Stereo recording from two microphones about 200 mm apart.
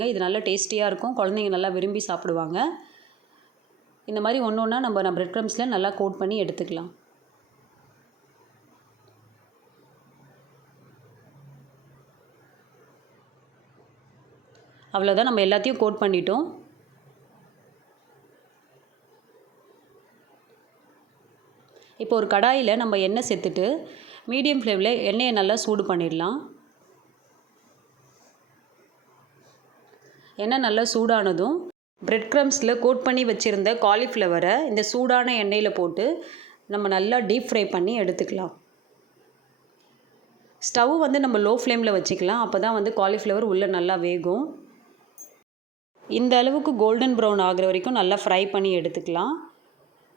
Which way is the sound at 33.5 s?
30° right (ahead or behind).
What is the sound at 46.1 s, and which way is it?
Speech, 30° right (ahead or behind).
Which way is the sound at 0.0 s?
25° right (ahead or behind).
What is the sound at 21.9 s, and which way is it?
A woman's voice, 30° right (ahead or behind).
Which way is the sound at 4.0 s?
25° right (ahead or behind).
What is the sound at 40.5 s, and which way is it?
Speech, 30° right (ahead or behind).